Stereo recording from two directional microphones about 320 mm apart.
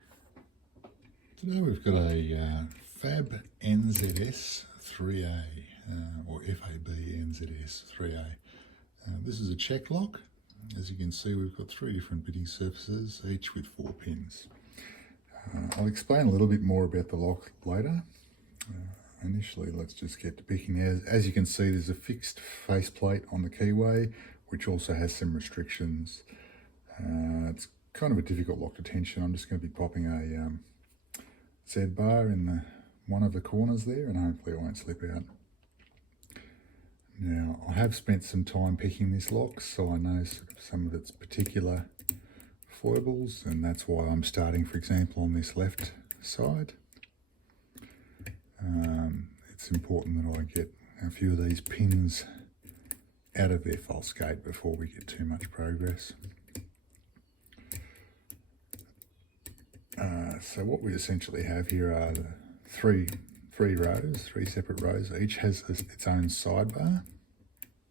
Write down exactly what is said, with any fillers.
Today we've got a uh, Fab N Z S three A, uh, or F A B N Z S three A. Uh, this is a check lock. As you can see, we've got three different bitting surfaces, each with four pins. Uh, I'll explain a little bit more about the lock later. Uh, initially, let's just get to picking. As, as you can see, there's a fixed faceplate on the keyway, which also has some restrictions. Uh, it's kind of a difficult lock to tension. I'm just going to be popping a um, Z bar in the, one of the corners there, and hopefully it won't slip out. Now, I have spent some time picking this lock, so I know some of its particular foibles, and that's why I'm starting, for example, on this left side. Um, it's important that I get a few of these pins out of their false gate before we get too much progress. Uh, so what we essentially have here are the three, three rows, three separate rows. Each has its own sidebar.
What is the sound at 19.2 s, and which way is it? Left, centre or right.
Speech, right.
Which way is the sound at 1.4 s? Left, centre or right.
Centre.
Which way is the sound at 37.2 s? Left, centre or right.
Right.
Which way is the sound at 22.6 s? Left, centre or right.
Right.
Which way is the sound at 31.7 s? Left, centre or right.
Right.